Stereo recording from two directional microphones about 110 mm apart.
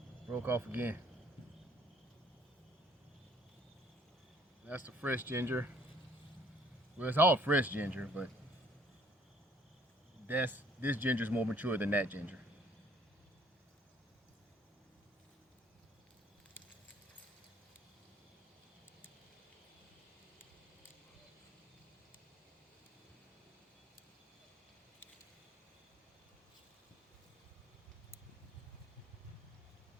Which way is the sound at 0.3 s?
20° right (ahead or behind).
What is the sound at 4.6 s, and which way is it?
Speech, 15° right (ahead or behind).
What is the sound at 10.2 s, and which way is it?
Speech, 15° right (ahead or behind).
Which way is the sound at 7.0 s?
20° right (ahead or behind).